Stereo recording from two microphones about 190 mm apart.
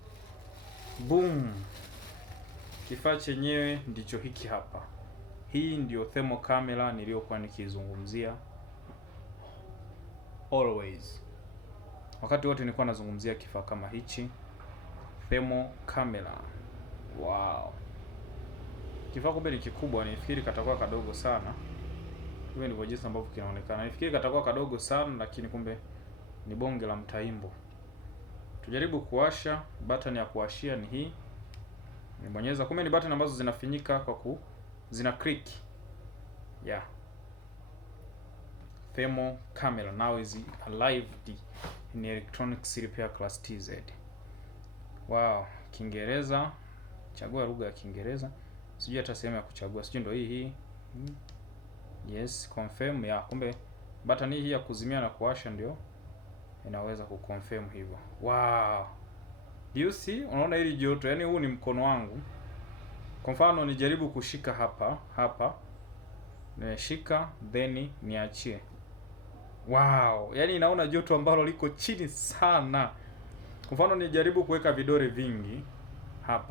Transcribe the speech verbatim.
Boom. Kifaa chenyewe ndicho hiki hapa. Hii ndio thermal camera niliyokuwa nikizungumzia always. Wakati wote nilikuwa nazungumzia kifaa kama hichi, thermal camera. Wow. Kifaa kumbe ni kikubwa, nifikiri katakuwa kadogo sana. Hiyo ndivyo jinsi ambavyo kinaonekana. Nifikiri katakuwa kadogo sana, lakini kumbe ni bonge la mtaimbo. Tujaribu kuwasha. Button ya kuwashia ni hii. Nibonyeza. Kumbe ni button ambazo zinafinyika kwa ku zina click. Yeah. Thermal camera now is alive in electronics repair class T Z. Wow, Kiingereza. Chagua lugha ya Kiingereza. Sijui hata sehemu ya kuchagua. Sijui ndio hii hii. Hmm. Yes, confirm. Ya, kumbe button hii ya kuzimia na kuwasha ndio inaweza kuconfirm hivyo. Wow. Do you see? Unaona hili joto? Yaani huu ni mkono wangu. Kwa mfano nijaribu kushika hapa, hapa. Nimeshika then niachie. Wow, yaani inaona joto ambalo liko chini sana. Kwa mfano nijaribu kuweka vidole vingi hapa.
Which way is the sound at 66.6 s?
55° left (ahead or behind).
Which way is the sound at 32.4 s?
55° left (ahead or behind).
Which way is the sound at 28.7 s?
55° left (ahead or behind).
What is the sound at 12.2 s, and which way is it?
Speech, 55° left (ahead or behind).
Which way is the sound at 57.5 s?
55° left (ahead or behind).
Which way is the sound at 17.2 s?
55° left (ahead or behind).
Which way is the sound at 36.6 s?
55° left (ahead or behind).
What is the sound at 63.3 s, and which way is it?
Speech, 55° left (ahead or behind).